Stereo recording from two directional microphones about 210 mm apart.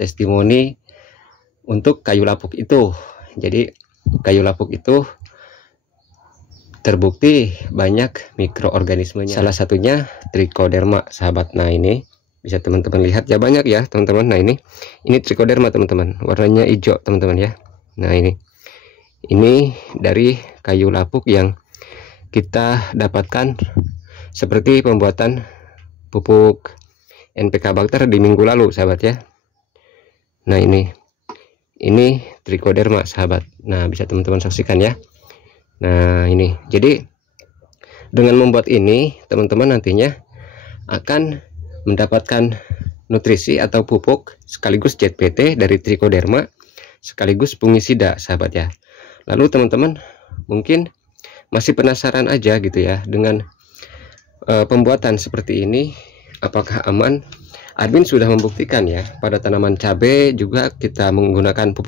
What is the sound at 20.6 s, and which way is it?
Speech, 45° left (ahead or behind).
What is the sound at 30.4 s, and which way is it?
Speech, 45° left (ahead or behind).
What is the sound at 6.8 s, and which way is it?
Speech, 40° left (ahead or behind).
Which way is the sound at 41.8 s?
40° left (ahead or behind).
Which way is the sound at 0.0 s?
40° left (ahead or behind).